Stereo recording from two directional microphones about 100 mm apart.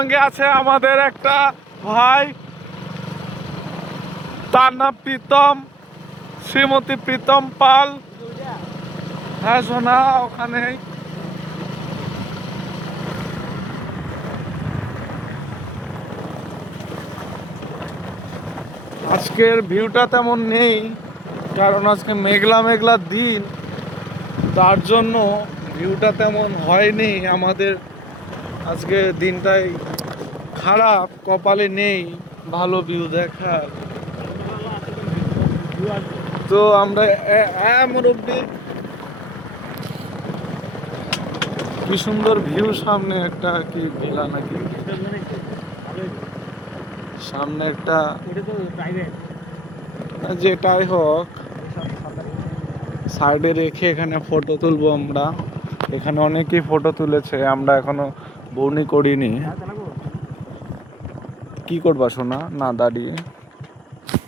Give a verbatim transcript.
সঙ্গে আছে আমাদের একটা ভাই, তার নাম প্রীতম, শ্রীমতী প্রীতম পাল। হ্যাঁ সোনা, ওখানে আজকের ভিউটা তেমন নেই, কারণ আজকে মেঘলা মেঘলা দিন, তার জন্য ভিউটা তেমন হয়নি। আমাদের আজকে দিনটাই খারাপ, কপালে নেই ভালো ভিউ দেখার। তো আমরা মুরব্বি, কি সুন্দর ভিউ, সামনে একটা কি ভিলা নাকি, সামনে একটা যেটাই হোক সাইডে রেখে এখানে ফটো তুলবো আমরা। এখানে অনেকেই ফটো তুলেছে, আমরা এখনো বউনি করিনি। কি করবা সোনা না দাঁড়িয়ে?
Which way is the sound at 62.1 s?
25° left (ahead or behind).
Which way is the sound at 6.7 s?
5° left (ahead or behind).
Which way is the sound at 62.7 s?
40° left (ahead or behind).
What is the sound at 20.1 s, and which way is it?
Speech, 35° left (ahead or behind).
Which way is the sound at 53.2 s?
75° left (ahead or behind).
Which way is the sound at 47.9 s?
45° left (ahead or behind).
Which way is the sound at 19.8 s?
10° left (ahead or behind).